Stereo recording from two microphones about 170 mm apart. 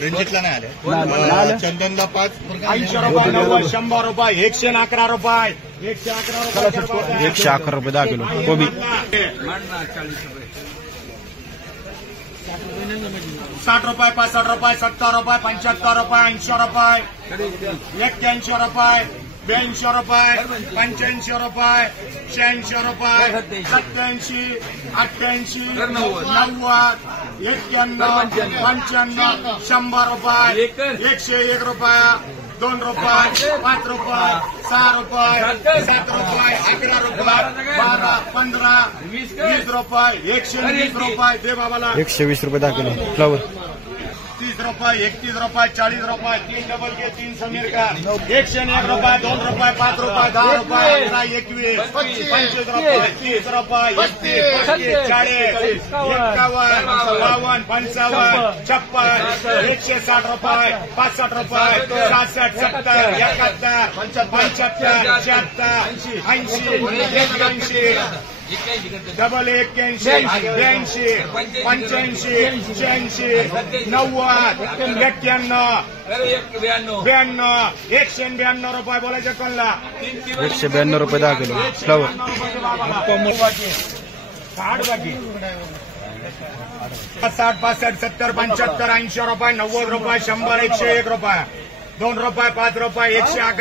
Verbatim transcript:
रणजितला नाही आले. चंदनला पाच, ऐंशी रुपये, नव्वद, शंभर रुपये, एकशे अकरा रुपये, एकशे अकरा रुपये, एकशे अकरा रुपये दहा किलो कोबी. साठ रुपये, पासष्ट रुपये, सत्तर रुपये, पंच्याहत्तर रुपये, ऐंशी रुपये, एक्क्याऐंशी रुपये, ब्याऐंशी रुपये, पंच्याऐंशी रुपये, शहाऐंशी रुपये, सत्याऐंशी, अठ्ठ्याऐंशी, नव्वद, एक्क्याण्णव, पंच्याण्णव, शंभर रुपये, एकशे एक रुपया, दोन रुपये, पाच रुपये, सहा रुपये, सात रुपये, अकरा रुपये, बारा, पंधरा, वीस रुपये, एकशे वीस रुपये दे बाबाला. एकशे वीस रुपये दहा किलो फ्लावर. तीस रुपये, एकतीस रुपये, चाळीस रुपये, तीन डबल के, तीन समीर का, एकशे एक रुपये, दोन रुपये, पाच रुपये, दहा रुपये, अकरा, एकवीस, पंचवीस रुपये, तीस रुपये, एकतीस, पस्तीस, चाळीस, एक्कावन्न, बावन्न, पंचावन्न, छप्पन, एकशे साठ रुपये, पासष्ट रुपये, सहासष्ट, सत्तर, एकाहत्तर, पंच्याहत्तर, शहात्तर, ऐंशी, एक्क्याऐंशी, डबल एक्क्याऐंशी, ब्याऐंशी, पंच्याऐंशी, शहाऐंशी, नव्वद, एक्क्याण्णव, ब्याण्णव, एकशे ब्याण्णव रुपये बोलायचे कोणला. एकशे ब्याण्णव रुपये दहा किलो फ्लावर. साठ बाकी, साठ, पासष्ट, सत्तर, पंच्याहत्तर, ऐंशी रुपये, नव्वद रुपये, शंभर, एकशे एक रुपये, दोन रुपये, पाच रुपये, एकशे अकरा.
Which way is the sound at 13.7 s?
30° left (ahead or behind).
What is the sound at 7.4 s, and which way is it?
A man's voice, 5° left (ahead or behind).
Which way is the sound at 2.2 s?
45° left (ahead or behind).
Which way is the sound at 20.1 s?
60° left (ahead or behind).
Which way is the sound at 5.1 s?
20° left (ahead or behind).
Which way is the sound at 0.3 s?
75° left (ahead or behind).